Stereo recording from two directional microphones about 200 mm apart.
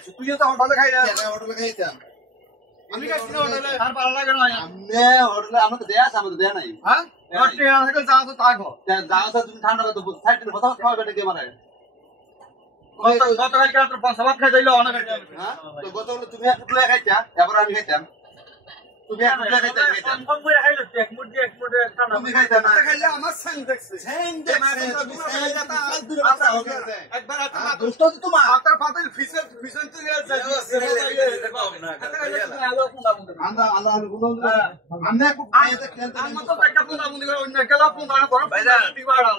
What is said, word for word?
তুই তো হোটেলে খাই না হোটেলে খাইতাম আমি খাইছি হোটেলে আর ভালো লাগে না আমি হোটেলে আমাকে দেয়া আছে আমাকে দেয়া নাই হ্যাঁ হোটেলে আগে যাও তো থাকো যাও তো তুমি ঠান্ডা তো সাইডে কথা খাওয়াবে নাকি মানে কত কত কালকে রাতে সবাত খাই যাইলো অনেক হ্যাঁ তো গতকাল তুমি এক টুকরা খাইতা এবার আমি খাইতাম তুমি এক টুকরা খাইতা খাইতাম কম করে খাইলো এক মুঠ দিয়ে এক মুঠ ঠান্ডা তুমি খাইতা না খাইলে আমার স্যাং দেখছ স্যাং দেখছ আচ্ছা ওকে একবার আচ্ছা দোস্ত তোমার আতার পাতিল ফিসেল ফিসেল তো দেখো না আলো কোনা মুন্ড আমরা আলো আলো গুলো আমরা আমি তো একটা কোনা মুন্ড করে অন্য গেল কোনা করে ভাই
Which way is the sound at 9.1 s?
20° left (ahead or behind).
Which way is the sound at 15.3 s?
15° left (ahead or behind).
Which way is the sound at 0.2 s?
10° left (ahead or behind).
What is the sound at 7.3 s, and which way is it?
A man's voice, centre (ahead or behind).